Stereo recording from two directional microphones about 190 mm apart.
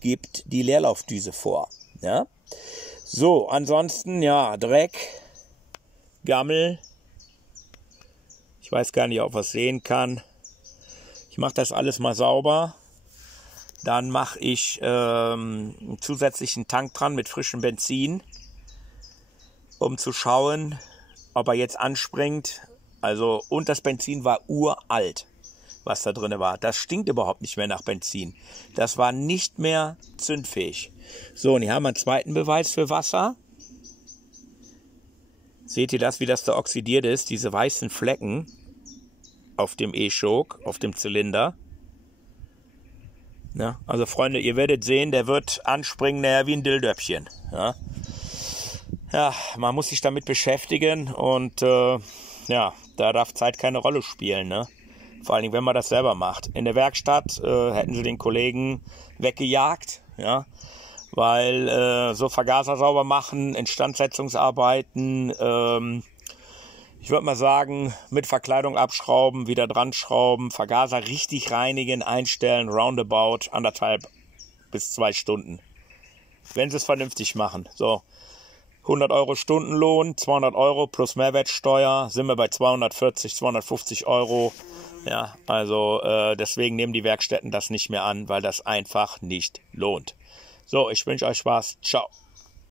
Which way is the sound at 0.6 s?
30° right (ahead or behind).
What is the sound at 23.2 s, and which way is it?
Speech, centre (ahead or behind).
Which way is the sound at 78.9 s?
25° right (ahead or behind).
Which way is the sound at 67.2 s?
40° right (ahead or behind).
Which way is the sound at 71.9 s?
40° right (ahead or behind).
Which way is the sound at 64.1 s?
30° right (ahead or behind).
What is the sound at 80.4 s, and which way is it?
Speech, 25° right (ahead or behind).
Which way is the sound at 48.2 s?
5° right (ahead or behind).